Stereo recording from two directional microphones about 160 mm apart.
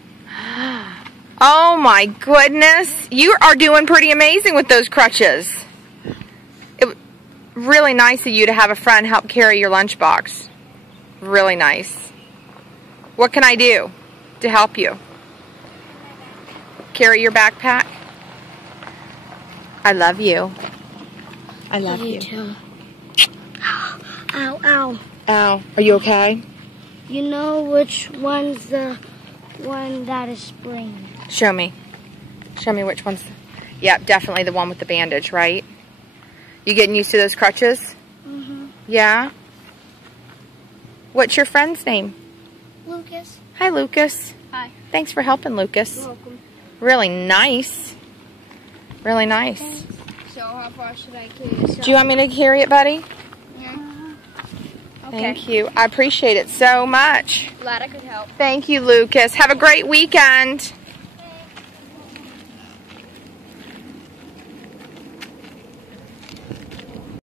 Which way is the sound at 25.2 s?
35° left (ahead or behind).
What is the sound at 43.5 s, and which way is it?
Speech, 25° left (ahead or behind).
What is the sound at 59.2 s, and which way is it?
Speech, centre (ahead or behind).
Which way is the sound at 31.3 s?
20° left (ahead or behind).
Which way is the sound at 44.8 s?
20° left (ahead or behind).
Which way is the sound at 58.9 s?
10° left (ahead or behind).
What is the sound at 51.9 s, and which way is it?
A woman's voice, 35° left (ahead or behind).